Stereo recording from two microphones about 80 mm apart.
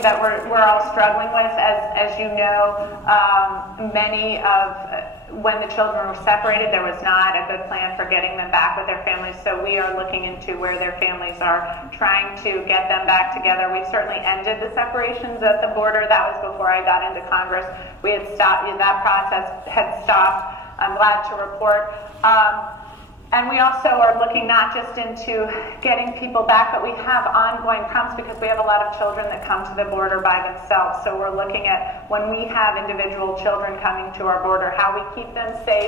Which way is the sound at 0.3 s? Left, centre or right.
Left.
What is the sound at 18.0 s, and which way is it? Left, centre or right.
A woman's voice, left.